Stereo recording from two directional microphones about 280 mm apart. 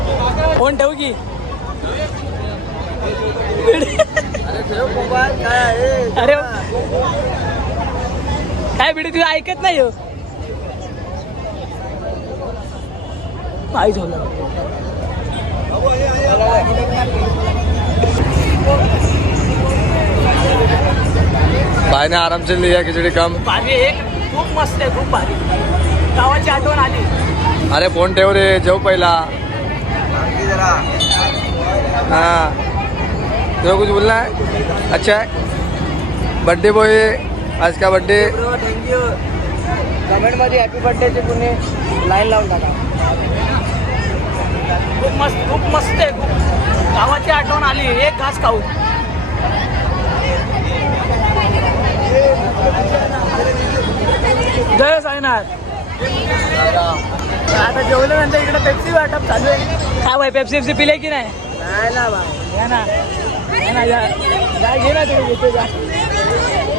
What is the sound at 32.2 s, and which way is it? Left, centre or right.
Speech, centre.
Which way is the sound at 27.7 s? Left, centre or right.
Centre.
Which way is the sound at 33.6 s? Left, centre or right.
Centre.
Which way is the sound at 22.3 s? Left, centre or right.
Centre.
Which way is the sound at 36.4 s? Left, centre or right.
Centre.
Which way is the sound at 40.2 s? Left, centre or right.
Right.